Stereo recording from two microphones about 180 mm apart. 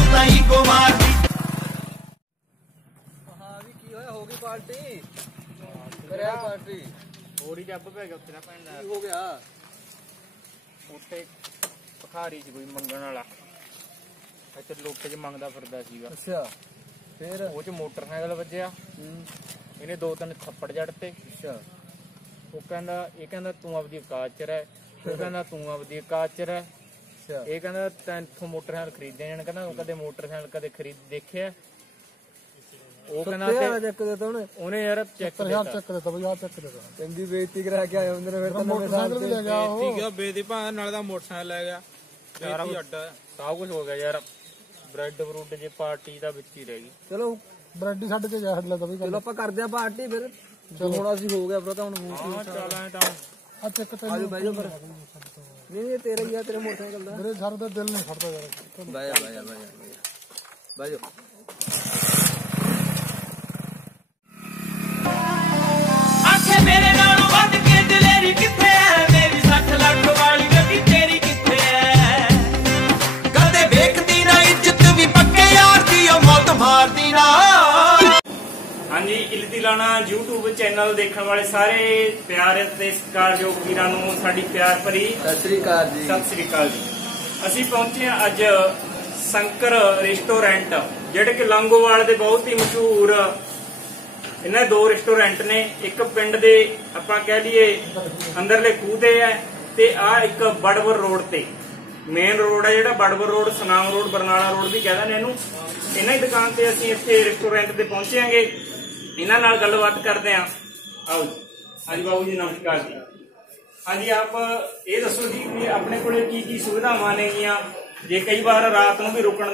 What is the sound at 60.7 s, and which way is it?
Speech, 10° right (ahead or behind).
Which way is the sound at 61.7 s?
15° right (ahead or behind).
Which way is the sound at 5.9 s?
Centre (ahead or behind).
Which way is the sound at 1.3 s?
20° left (ahead or behind).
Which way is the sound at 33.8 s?
10° right (ahead or behind).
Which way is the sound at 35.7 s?
20° left (ahead or behind).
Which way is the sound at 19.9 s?
5° left (ahead or behind).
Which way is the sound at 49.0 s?
10° right (ahead or behind).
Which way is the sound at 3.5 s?
5° right (ahead or behind).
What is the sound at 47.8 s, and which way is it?
Speech, 20° left (ahead or behind).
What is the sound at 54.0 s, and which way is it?
Speech, 15° right (ahead or behind).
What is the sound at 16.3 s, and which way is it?
Speech, 10° right (ahead or behind).